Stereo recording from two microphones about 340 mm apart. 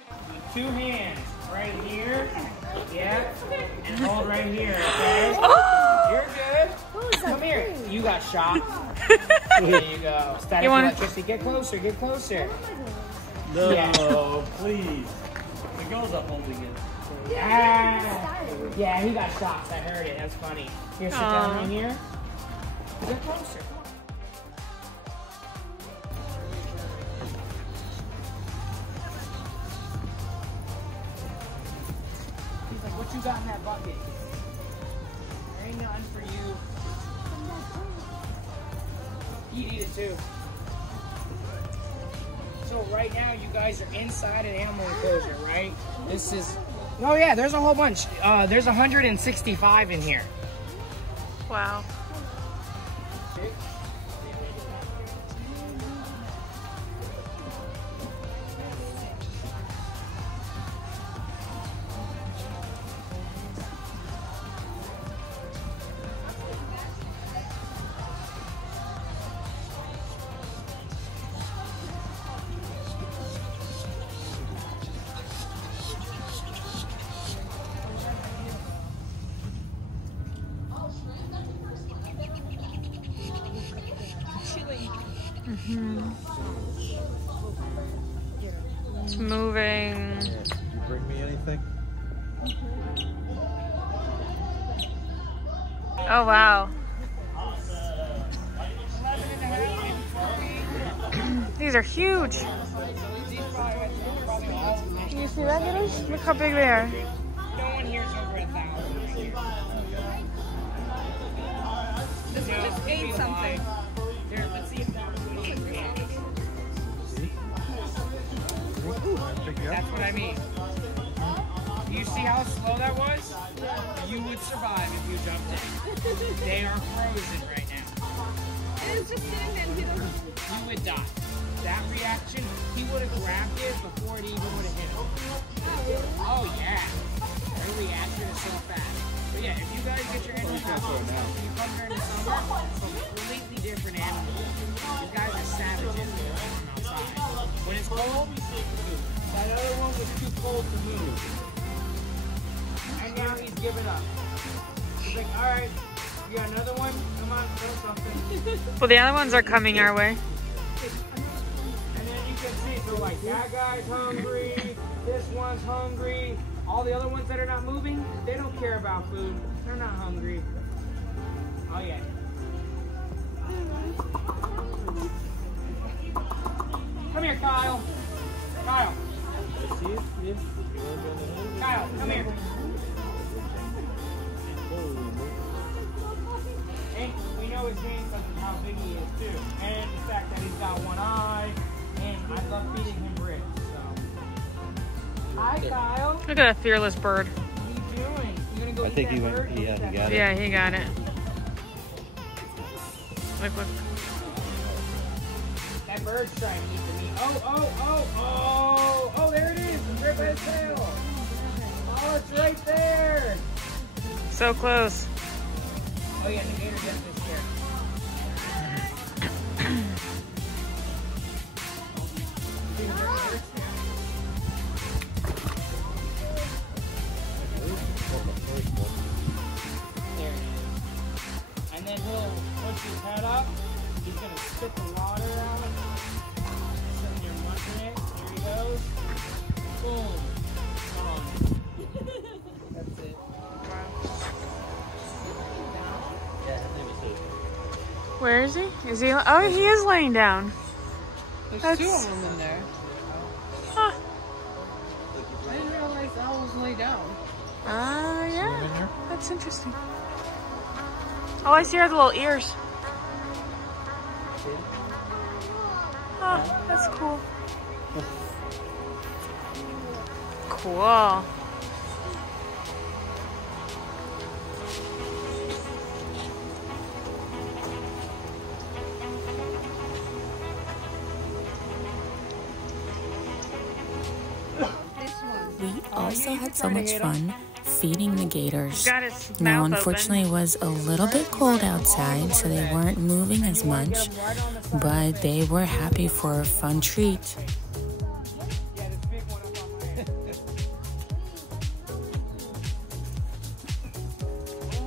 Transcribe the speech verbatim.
Two hands right here. Yep. And hold right here, okay? Oh. You're good. Come here. You got shot. There you go. Static electricity. Get closer. Get closer. No, yeah. Please. The girls are holding it. Ah. Yeah, he got shocked. I heard it. That's funny. Here, sit Aww. down right here. Get closer. He's like, what you got in that bucket? There ain't nothing for you. You'd eat it too. So right now, you guys are inside an animal enclosure, right? This is... Oh yeah, there's a whole bunch. Uh, there's one hundred sixty-five in here. Wow. Mm-hmm. It's moving. Did you bring me anything? Oh wow. These are huge. Can you see that, Dennis? Look how big they are. No one here is over a thousand. This one just ate something. Here, let's see if that was what That's what I mean. You see how slow that was? You would survive if you jumped in. They are frozen right now. It was just sitting there and he doesn't... You would die. That reaction, he would have grabbed it before it even would have hit him. Oh yeah. Their reaction is so fast. But yeah, if you guys get your energy back on now, you come during the summer, completely different animals. These guys are savages when they come outside. When it's cold, that other one was too cold to move. And now he's giving up. He's like, alright, Yeah, another one. Come on, throw something. Well, the other ones are coming our way. And then you can see, so like that guy's hungry, this one's hungry. All the other ones that are not moving, they don't care about food. They're not hungry. Oh yeah. Come here, Kyle. Kyle. Kyle, come here. And we know his name because of how big he is too, and the fact that he's got one eye. And I love feeding him bricks. So. Hi, Kyle. Look at that fearless bird. What are you doing? You gonna go I eat think that he went. Bird? Yeah, he got it. Yeah, he got it. Look, look. That bird's trying to eat the meat. Oh, oh, oh, oh, oh, there it is. It's right by his tail. Oh, it's right there. So close. Oh, yeah, the gator definitely scared. There. And then he'll push his head up. He's going to spit the water out. Sitting there munching it. There he goes. Boom. Gone. That's it. Where is he? Is he? Oh, he is laying down. There's That's... two of them in there. Huh. I didn't realize owls lay down. Ah, uh, yeah. That's interesting. Oh, I see her little ears. Oh, that's cool. Cool. We also had so much fun feeding the gators. Now, unfortunately, it was a little bit cold outside, so they weren't moving as much, but they were happy for a fun treat.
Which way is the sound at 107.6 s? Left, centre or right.
Right.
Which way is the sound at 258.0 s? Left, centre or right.
Centre.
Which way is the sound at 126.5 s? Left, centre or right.
Right.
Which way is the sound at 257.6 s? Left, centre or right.
Centre.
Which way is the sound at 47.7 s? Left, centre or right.
Right.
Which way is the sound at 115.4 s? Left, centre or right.
Right.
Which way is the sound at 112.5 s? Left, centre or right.
Right.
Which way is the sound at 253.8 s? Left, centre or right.
Centre.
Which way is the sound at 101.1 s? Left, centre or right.
Centre.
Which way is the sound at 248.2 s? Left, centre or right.
Centre.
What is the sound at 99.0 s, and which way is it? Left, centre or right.
Vehicle, right.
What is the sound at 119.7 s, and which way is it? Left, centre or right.
Speech, right.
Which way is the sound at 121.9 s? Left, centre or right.
Right.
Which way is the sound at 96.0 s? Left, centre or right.
Centre.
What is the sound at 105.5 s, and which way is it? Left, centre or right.
A woman's voice, centre.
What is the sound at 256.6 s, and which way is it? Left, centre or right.
Speech, right.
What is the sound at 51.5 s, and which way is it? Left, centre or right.
Speech, centre.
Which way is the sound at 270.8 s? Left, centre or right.
Centre.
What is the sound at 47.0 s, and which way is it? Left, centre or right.
Speech, centre.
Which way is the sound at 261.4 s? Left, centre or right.
Centre.